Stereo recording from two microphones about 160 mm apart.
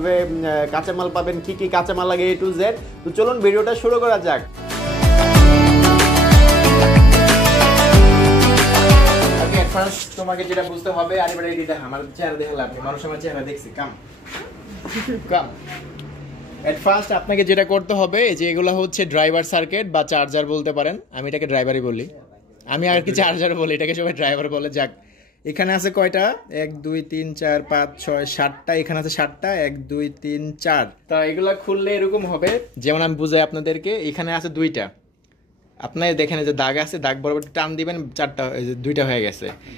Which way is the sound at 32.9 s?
45° left (ahead or behind).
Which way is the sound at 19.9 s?
50° left (ahead or behind).